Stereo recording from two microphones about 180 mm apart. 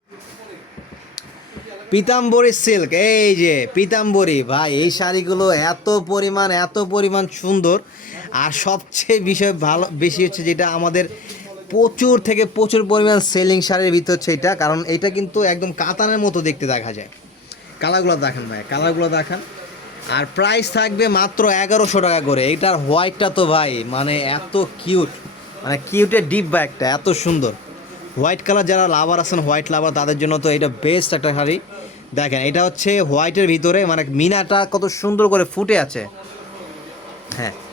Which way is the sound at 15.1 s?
40° left (ahead or behind).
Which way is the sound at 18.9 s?
70° left (ahead or behind).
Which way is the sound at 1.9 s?
35° left (ahead or behind).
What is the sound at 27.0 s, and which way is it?
A man's voice, 35° left (ahead or behind).